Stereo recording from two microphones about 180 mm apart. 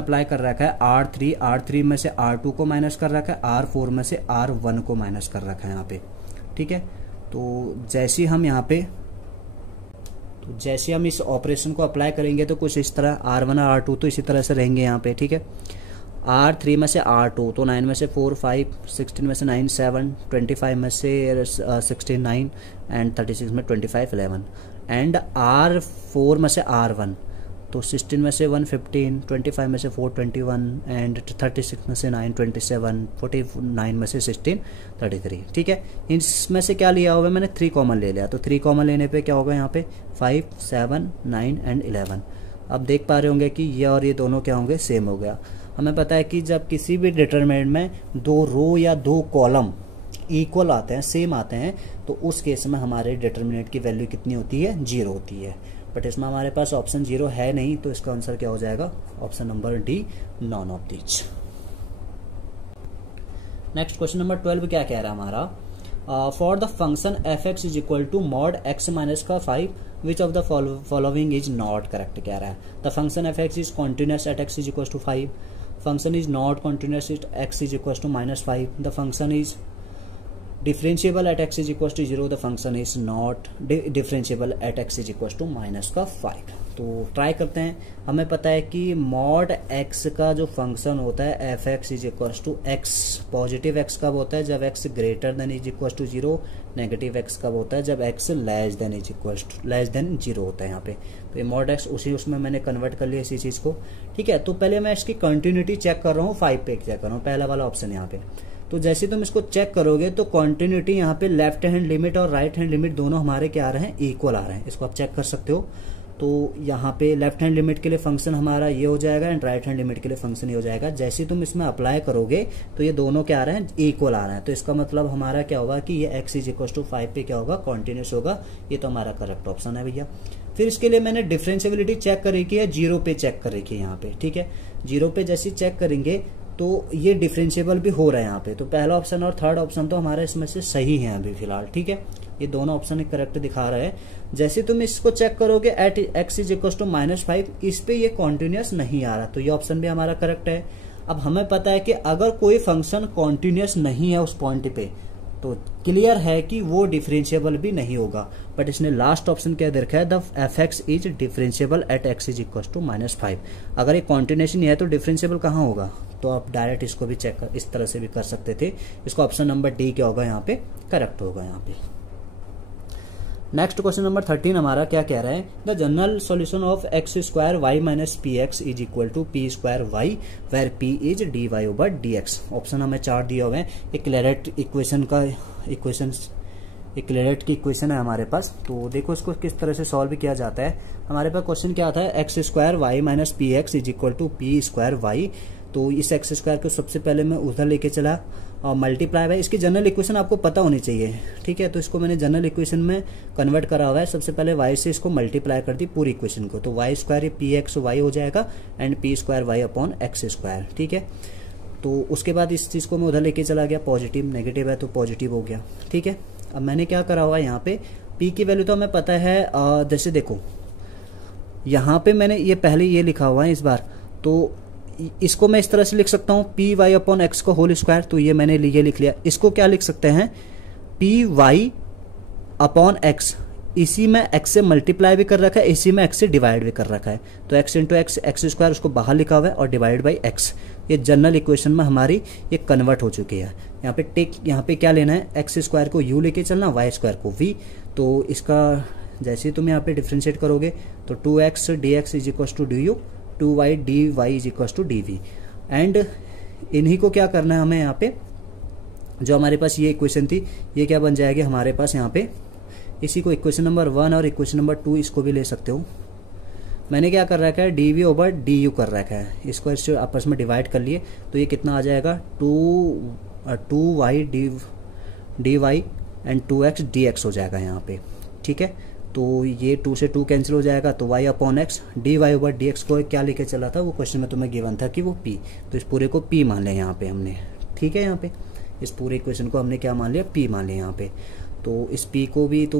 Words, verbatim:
Apply कर रखा है आर थ्री, आर थ्री में से आर टू को माइनस कर रखा है, आर फोर में से आर वन को माइनस कर रखा है यहाँ पे, ठीक है। तो जैसे हम यहाँ पे तो जैसे हम इस ऑपरेशन को अप्लाई करेंगे तो कुछ इस तरह आर वन और आर टू तो इसी तरह से रहेंगे यहाँ पे, ठीक है। आर थ्री में से आर टू तो नाइन में से फोर फाइव, सिक्सटीन में से नाइन सेवन, ट्वेंटी फाइव में से sixteen nine and thirty six में twenty five eleven, and are four में से आर वन तो सिक्सटीन में से वन फिफ्टीन, ट्वेंटी फाइव में से four twenty one and thirty six में से nine twenty seven, forty nine में से सिक्सटीन थर्टी थ्री, ठीक है। इसमें से क्या लिया होगा मैंने, थ्री कॉमन ले लिया, तो थ्री कॉमन लेने पे क्या होगा यहाँ पे five, seven, nine and eleven. अब देख पा रहे होंगे कि ये और ये दोनों क्या होंगे, सेम हो गया। हमें पता है कि जब किसी भी डिटरमिनेंट में दो रो या दो कॉलम इक्वल आते हैं, सेम आते हैं, तो उस केस में हमारे डिटरमिनेंट की वैल्यू कितनी होती है, जीरो होती है। बट इसमें हमारे पास ऑप्शन जीरो है नहीं, तो इसका आंसर क्या हो जाएगा, option number D, none of these. Next question number twelve क्या कह रहा है हमारा, for the function F x is equal to mod x minus का five which of the following is not correct कह रहा है। The function F x is continuous eight x is equal to five, function is not continuous eight x is equal to minus five, the function is differentiable at x is equals to zero, the function is not differentiable at x is equals to minus का five. तो try करते हैं। हमें पता है कि mod x का जो फंक्शन होता है F x is equals to x, positive x कब होता है, जब x greater than is equals to zero, negative x कब होता है, जब x less than is equals to less than zero होता है यहाँ पे। तो ये मॉड x उसी उसमें मैंने कन्वर्ट कर लिया इसी चीज को, ठीक है। तो पहले मैं इसकी कंटिन्यूटी चेक कर रहा हूँ, फाइव पे चेक कर रहा हूँ, पहला वाला ऑप्शन यहाँ पे। तो जैसे तुम इसको चेक करोगे तो कंटिन्यूटी यहाँ पे लेफ्ट हैंड लिमिट और राइट हैंड लिमिट दोनों हमारे क्या आ रहे हैं, इक्वल आ रहे हैं। इसको आप चेक कर सकते हो। तो यहाँ पे लेफ्ट हैंड लिमिट के लिए फंक्शन हमारा ये हो जाएगा एंड राइट हैंड लिमिट के लिए फंक्शन ये हो जाएगा। जैसे तुम इसमें अप्लाई करोगे तो ये दोनों क्या आ रहे हैं, इक्वल आ रहे हैं। तो इसका मतलब हमारा क्या होगा कि ये x is equal to five पे क्या होगा, कॉन्टिन्यूस होगा। ये तो हमारा करेक्ट ऑप्शन है भैया। फिर इसके लिए मैंने डिफरेंशिएबिलिटी चेक कर रखी है, जीरो पे चेक कर रखी है यहाँ पे, ठीक है। जीरो पे जैसे चेक करेंगे तो ये डिफरेंशिएबल भी हो रहा है यहाँ पे। तो पहला ऑप्शन और थर्ड ऑप्शन तो हमारे इसमें से सही है अभी फिलहाल, ठीक है। ये दोनों ऑप्शन करेक्ट दिखा रहा है। जैसे तुम इसको चेक करोगे eight x is equal to minus five, इस पे ये कॉन्टिन्यूस नहीं आ रहा, तो ये ऑप्शन भी हमारा करेक्ट है। अब हमें पता है कि अगर कोई फंक्शन कॉन्टिन्यूस नहीं है उस पॉइंट पे तो क्लियर है कि वो डिफरेंशिएबल भी नहीं होगा। बट इसने लास्ट ऑप्शन क्या दे रखा है, the F x is differentiable eight x is equal to minus five. अगर ये कॉन्टिन्यूशन नहीं है तो डिफरेंशिएबल कहाँ होगा, तो आप डायरेक्ट इसको भी चेक कर, इस तरह से भी कर सकते थे। इसको ऑप्शन नंबर डी क्या होगा यहाँ पे, करेक्ट होगा यहाँ पे। नेक्स्ट क्वेश्चन नंबर थर्टीन हमारा क्या कह रहा है, the general solution of x square Y minus P x is equal to P square Y where P is D Y over D x. Option हमें चार दिए हुए हैं। एक क्लेरेट इक्वेशन का इक्वेशन एक क्लेरेट की इक्वेशन है हमारे पास। तो देखो इसको किस तरह से सॉल्व किया जाता है। हमारे पास क्वेश्चन क्या आता है, x square Y minus P x is equal to P square Y. तो इस एक्स स्क्वायर को सबसे पहले मैं उधर लेके चला और मल्टीप्लाई बाय, इसकी जनरल इक्वेशन आपको पता होनी चाहिए, ठीक है। तो इसको मैंने जनरल इक्वेशन में कन्वर्ट करा हुआ है। सबसे पहले y से इसको मल्टीप्लाई कर दी पूरी इक्वेशन को, तो Y square P x Y हो जाएगा and P square Y upon x square, ठीक है। तो उसके बाद इस चीज को मैं उधर लेके चला गया, पॉजिटिव नेगेटिव है तो पॉजिटिव हो गया, ठीक है। अब मैंने क्या करा हुआ है यहाँ पे, p की वैल्यू तो हमें पता है, जैसे देखो यहाँ पे मैंने ये पहले ये लिखा हुआ है इस बार, तो इसको मैं इस तरह से लिख सकता हूँ पी वाई अपॉन एक्स का होल स्क्वायर, तो ये मैंने ये लिख लिया। इसको क्या लिख सकते हैं, पी वाई अपॉन एक्स, इसी में एक्स से मल्टीप्लाई भी कर रखा है, इसी में एक्स से डिवाइड भी कर रखा है। तो x into x x square उसको बाहर लिखा हुआ है और डिवाइड बाई एक्स। ये जनरल इक्वेशन में हमारी ये कन्वर्ट हो चुकी है। यहाँ पे टेक यहाँ पे क्या लेना है, एक्स स्क्वायर को यू लेके चलना, वाई स्क्वायर को वी। तो इसका जैसे ही तुम यहाँ पे डिफ्रेंशिएट करोगे तो to x D x is equal to D you, to Y D Y is equal to D we. And इन्हीं को क्या करना है हमें, यहाँ पे जो हमारे पास ये इक्वेशन थी ये क्या बन जाएगी हमारे पास यहाँ पे, इसी को इक्वेशन नंबर वन और इक्वेशन नंबर टू इसको भी ले सकते हो। मैंने क्या कर रखा है, D we over D you कर रखा है, इसको इससे आपस में डिवाइड कर लिए तो ये कितना आ जाएगा, to to Y D D Y and to x D x हो जाएगा यहाँ पे, ठीक है। तो ये टू से टू कैंसिल हो जाएगा, तो y upon x D Y over D x को क्या लेके चला था, वो क्वेश्चन में तुम्हें गिवन था कि वो p, तो इस पूरे को p मान लिया यहाँ पे हमने, ठीक है। यहाँ पे इस पूरे इक्वेशन को हमने क्या मान लिया, p मान लिया यहाँ पे। तो इस p को भी तुम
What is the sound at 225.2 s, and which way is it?
Speech, 60° right (ahead or behind).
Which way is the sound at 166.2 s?
45° right (ahead or behind).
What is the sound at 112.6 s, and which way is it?
Speech, 55° right (ahead or behind).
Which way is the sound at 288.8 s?
50° right (ahead or behind).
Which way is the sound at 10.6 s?
40° right (ahead or behind).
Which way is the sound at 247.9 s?
60° right (ahead or behind).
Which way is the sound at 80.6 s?
40° right (ahead or behind).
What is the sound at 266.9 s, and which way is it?
Speech, 55° right (ahead or behind).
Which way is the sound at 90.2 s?
50° right (ahead or behind).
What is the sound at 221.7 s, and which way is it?
Speech, 60° right (ahead or behind).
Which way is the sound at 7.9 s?
60° right (ahead or behind).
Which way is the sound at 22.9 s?
60° right (ahead or behind).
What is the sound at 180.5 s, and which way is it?
Speech, 50° right (ahead or behind).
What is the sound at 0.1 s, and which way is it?
Speech, 65° right (ahead or behind).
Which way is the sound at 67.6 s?
35° right (ahead or behind).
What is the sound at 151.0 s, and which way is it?
Speech, 40° right (ahead or behind).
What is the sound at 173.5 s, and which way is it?
Speech, 20° right (ahead or behind).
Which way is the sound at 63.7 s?
30° right (ahead or behind).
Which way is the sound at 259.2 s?
60° right (ahead or behind).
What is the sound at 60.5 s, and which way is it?
Speech, 35° right (ahead or behind).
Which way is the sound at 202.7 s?
45° right (ahead or behind).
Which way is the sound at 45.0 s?
60° right (ahead or behind).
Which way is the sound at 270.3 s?
55° right (ahead or behind).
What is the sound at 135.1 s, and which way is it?
Speech, 45° right (ahead or behind).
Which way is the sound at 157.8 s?
45° right (ahead or behind).